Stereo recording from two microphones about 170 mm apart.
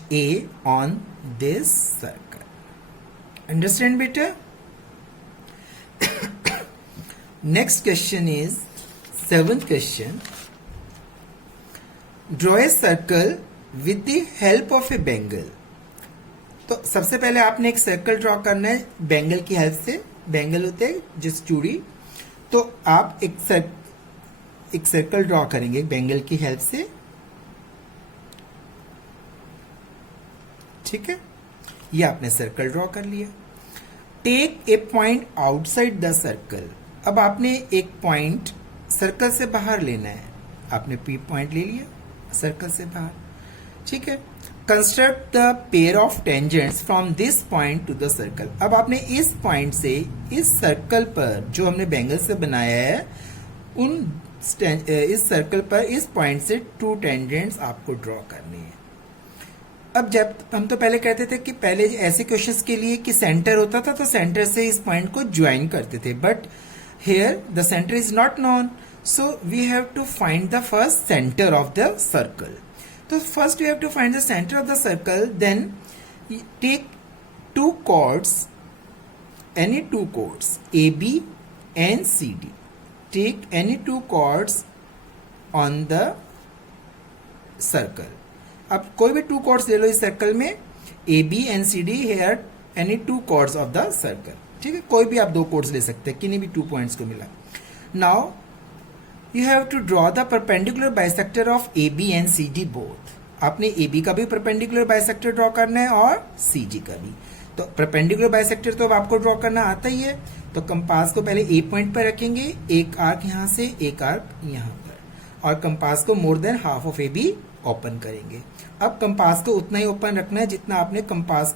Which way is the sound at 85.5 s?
55° right (ahead or behind).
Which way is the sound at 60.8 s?
60° right (ahead or behind).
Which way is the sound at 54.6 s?
60° right (ahead or behind).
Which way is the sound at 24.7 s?
55° right (ahead or behind).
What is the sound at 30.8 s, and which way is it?
Speech, 50° right (ahead or behind).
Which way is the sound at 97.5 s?
60° right (ahead or behind).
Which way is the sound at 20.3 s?
55° right (ahead or behind).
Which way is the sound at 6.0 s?
55° right (ahead or behind).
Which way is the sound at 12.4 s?
60° right (ahead or behind).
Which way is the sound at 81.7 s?
55° right (ahead or behind).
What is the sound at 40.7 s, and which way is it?
Speech, 55° right (ahead or behind).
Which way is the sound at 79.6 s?
55° right (ahead or behind).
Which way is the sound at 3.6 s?
65° right (ahead or behind).